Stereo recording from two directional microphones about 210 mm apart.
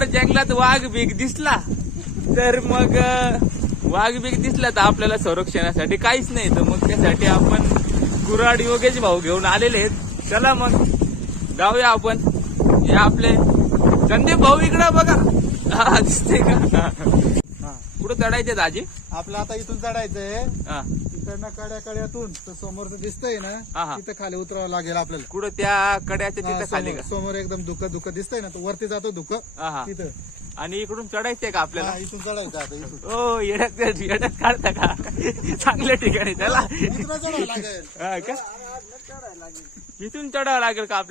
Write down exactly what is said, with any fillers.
जंगलात वाघ बीघ दिसला तर मग वाघ बीघ दिसला तर आपल्याला संरक्षणासाठी काहीच नाही, तर मग त्यासाठी आपण कुऱ्हाड योगेश भाऊ घेऊन आलेले आहेत. चला मग जाऊया आपण. हे आपले संदीप भाऊ इकडं बघा, हा दिसते का? कुठं चढायचे दाजी? आपलं आता इथून चढायचंय, इकडनं कड्या कड्यातून तर समोरचं दिसतंय ना, तिथं खाली उतरावं लागेल आपल्याला. कुठं त्या कड्याच्या तिथं खाली का? समोर एकदम धुकं धुकं दिसतंय ना, तो वरती जातो धुकं तिथं. आणि इकडून चढायचंय का आपल्याला? इथून चढायचं आता इथून. हो, येड्यात येड्यात काढता का? चांगल्या ठिकाणी चला. लागेल इथून चढावं लागेल का आपल्याला?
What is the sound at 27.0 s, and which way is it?
Speech, 55° left (ahead or behind).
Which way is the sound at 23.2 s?
55° left (ahead or behind).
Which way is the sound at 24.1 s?
50° left (ahead or behind).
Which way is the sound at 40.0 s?
5° right (ahead or behind).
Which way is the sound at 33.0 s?
10° right (ahead or behind).